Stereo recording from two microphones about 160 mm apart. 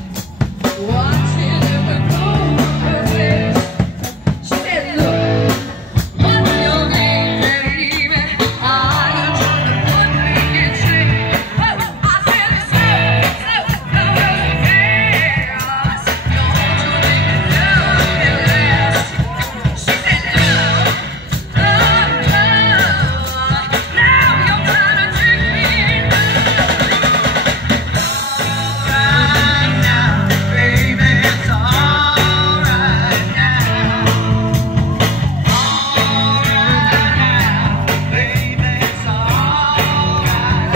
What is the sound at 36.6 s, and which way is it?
Music, 50° right (ahead or behind).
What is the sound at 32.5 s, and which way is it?
Music, 90° right.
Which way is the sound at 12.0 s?
35° right (ahead or behind).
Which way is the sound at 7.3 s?
45° right (ahead or behind).